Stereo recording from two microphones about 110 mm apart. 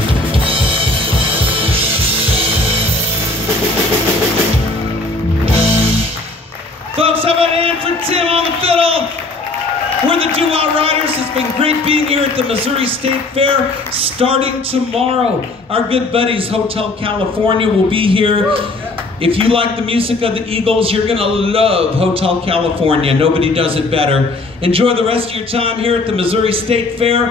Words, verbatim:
Folks, how about a hand for Tim on the fiddle? We're the Doo-Wah Riders. It's been great being here at the Missouri State Fair. Starting tomorrow, our good buddies Hotel California will be here. If you like the music of the Eagles, you're gonna love Hotel California. Nobody does it better. Enjoy the rest of your time here at the Missouri State Fair.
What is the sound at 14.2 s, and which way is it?
A man's voice, 60° right (ahead or behind).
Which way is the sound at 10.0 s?
60° right (ahead or behind).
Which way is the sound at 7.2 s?
60° right (ahead or behind).